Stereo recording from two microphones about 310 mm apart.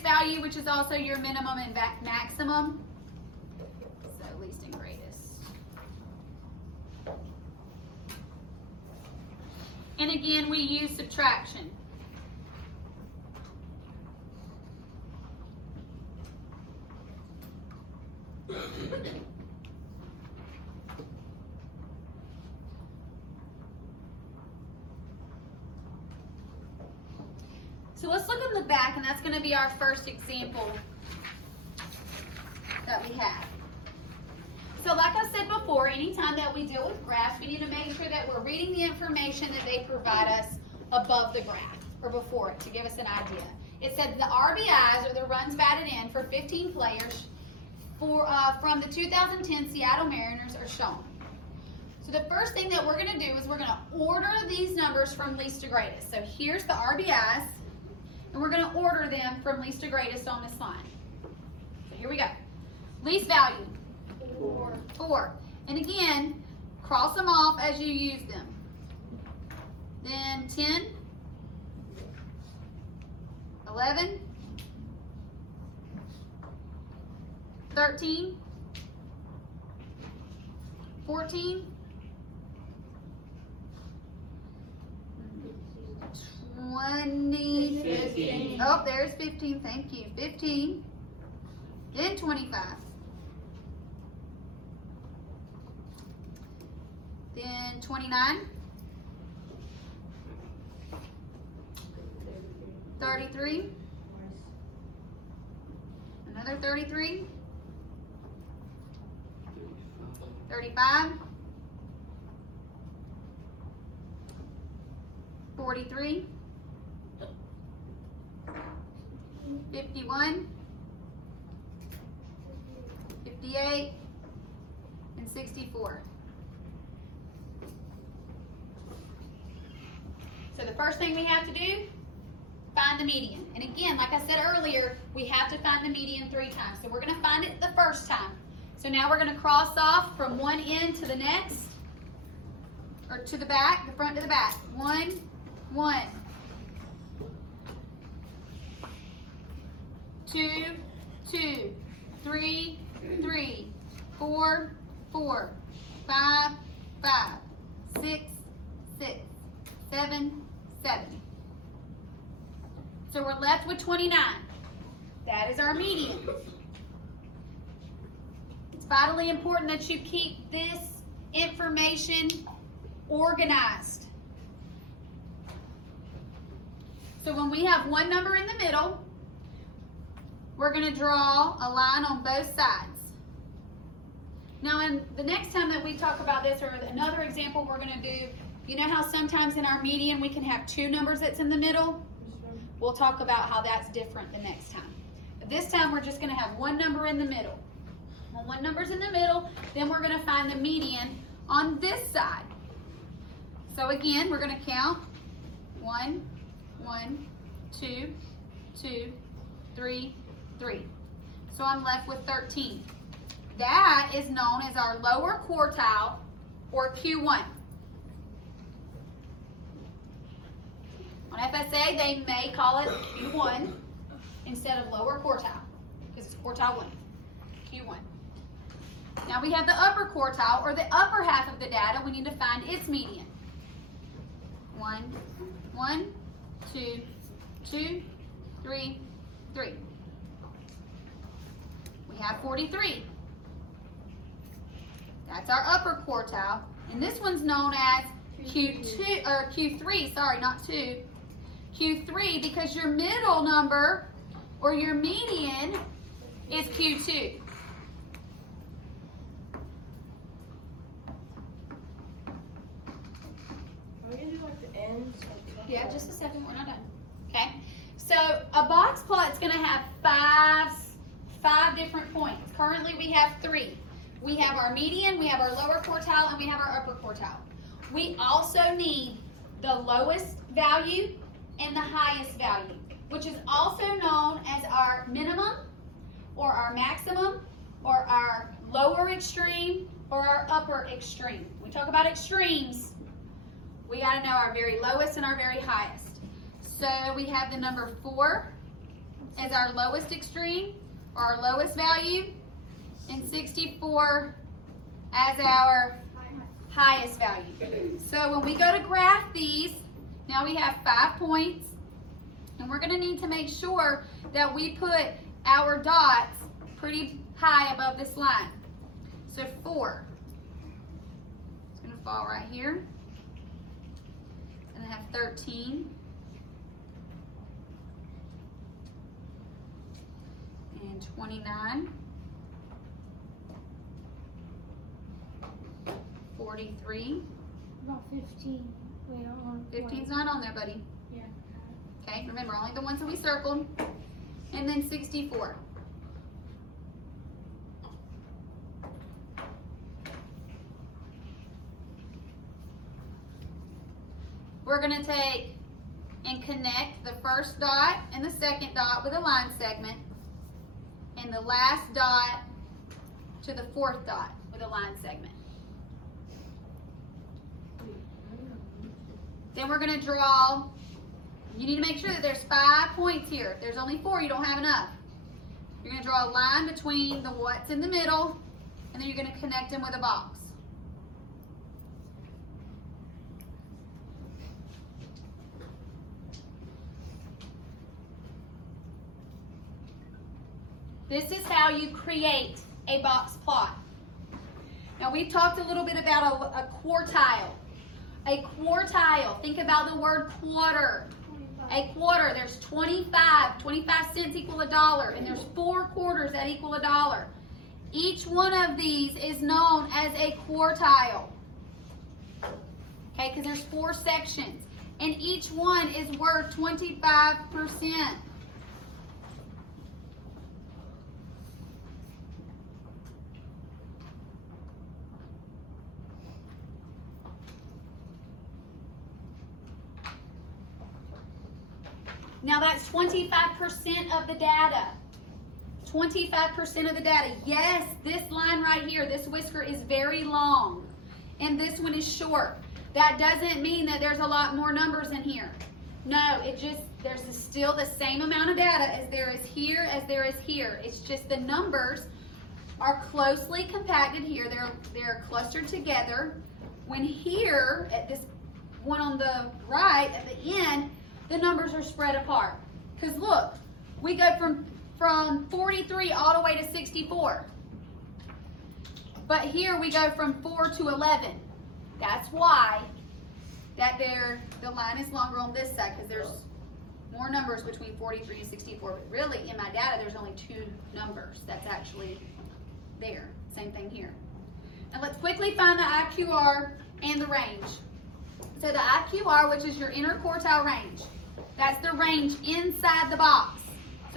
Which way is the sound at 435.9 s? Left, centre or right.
Left.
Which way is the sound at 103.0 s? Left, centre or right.
Centre.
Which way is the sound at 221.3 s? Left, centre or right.
Centre.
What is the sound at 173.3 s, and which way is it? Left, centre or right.
A woman's voice, left.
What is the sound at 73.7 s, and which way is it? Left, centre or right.
A woman's voice, centre.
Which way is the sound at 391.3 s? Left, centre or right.
Centre.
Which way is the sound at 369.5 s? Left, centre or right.
Centre.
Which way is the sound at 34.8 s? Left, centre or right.
Centre.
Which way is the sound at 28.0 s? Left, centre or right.
Centre.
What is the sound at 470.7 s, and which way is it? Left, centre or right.
A woman's voice, centre.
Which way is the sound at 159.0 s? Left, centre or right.
Centre.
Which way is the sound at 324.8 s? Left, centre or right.
Centre.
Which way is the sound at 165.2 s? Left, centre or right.
Centre.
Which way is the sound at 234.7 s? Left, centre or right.
Centre.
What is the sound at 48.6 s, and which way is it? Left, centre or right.
A woman's voice, left.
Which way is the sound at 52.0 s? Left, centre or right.
Left.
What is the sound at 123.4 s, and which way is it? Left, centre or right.
A woman's voice, centre.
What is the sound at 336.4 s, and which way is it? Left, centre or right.
A woman's voice, centre.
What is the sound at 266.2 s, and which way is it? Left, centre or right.
A woman's voice, left.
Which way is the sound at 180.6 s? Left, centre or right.
Centre.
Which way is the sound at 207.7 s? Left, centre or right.
Centre.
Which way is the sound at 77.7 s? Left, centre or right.
Centre.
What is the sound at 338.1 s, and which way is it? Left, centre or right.
A woman's voice, right.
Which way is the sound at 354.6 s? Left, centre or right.
Centre.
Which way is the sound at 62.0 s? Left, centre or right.
Centre.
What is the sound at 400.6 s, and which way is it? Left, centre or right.
A child's voice, centre.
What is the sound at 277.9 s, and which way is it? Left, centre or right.
A woman's voice, left.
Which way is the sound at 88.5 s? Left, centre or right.
Centre.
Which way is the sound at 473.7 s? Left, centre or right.
Centre.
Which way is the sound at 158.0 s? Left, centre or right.
Right.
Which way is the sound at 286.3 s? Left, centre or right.
Left.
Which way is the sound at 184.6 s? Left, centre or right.
Centre.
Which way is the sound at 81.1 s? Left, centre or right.
Centre.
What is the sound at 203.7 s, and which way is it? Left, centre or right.
A woman's voice, centre.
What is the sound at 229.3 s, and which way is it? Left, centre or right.
A woman's voice, centre.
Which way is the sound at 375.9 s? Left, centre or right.
Centre.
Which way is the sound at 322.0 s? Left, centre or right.
Centre.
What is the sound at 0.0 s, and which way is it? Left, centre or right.
A woman's voice, centre.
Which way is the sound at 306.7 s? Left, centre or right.
Centre.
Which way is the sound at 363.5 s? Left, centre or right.
Centre.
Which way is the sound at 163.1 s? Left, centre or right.
Centre.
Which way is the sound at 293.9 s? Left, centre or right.
Centre.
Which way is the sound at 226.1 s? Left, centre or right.
Left.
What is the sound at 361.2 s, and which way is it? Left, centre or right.
A woman's voice, centre.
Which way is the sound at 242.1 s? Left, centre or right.
Centre.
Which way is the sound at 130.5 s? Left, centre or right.
Centre.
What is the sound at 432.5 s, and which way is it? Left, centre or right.
A woman's voice, centre.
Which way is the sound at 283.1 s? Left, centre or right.
Left.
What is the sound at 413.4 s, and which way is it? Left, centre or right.
A woman's voice, centre.